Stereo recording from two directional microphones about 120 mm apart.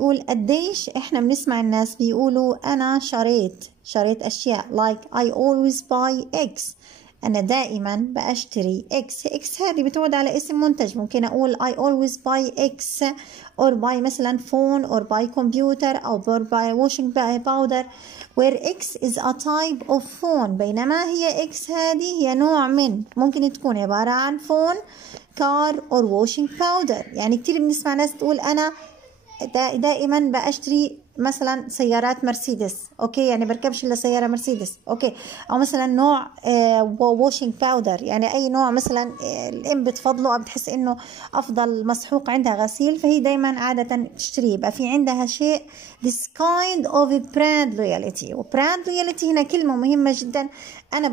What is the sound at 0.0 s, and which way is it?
A woman's voice, 30° right (ahead or behind).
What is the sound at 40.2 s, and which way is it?
Speech, 20° right (ahead or behind).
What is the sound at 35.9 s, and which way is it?
A woman's voice, 40° right (ahead or behind).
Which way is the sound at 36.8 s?
45° right (ahead or behind).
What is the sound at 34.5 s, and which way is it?
A woman's voice, 25° right (ahead or behind).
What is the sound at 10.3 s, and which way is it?
A woman's voice, 30° right (ahead or behind).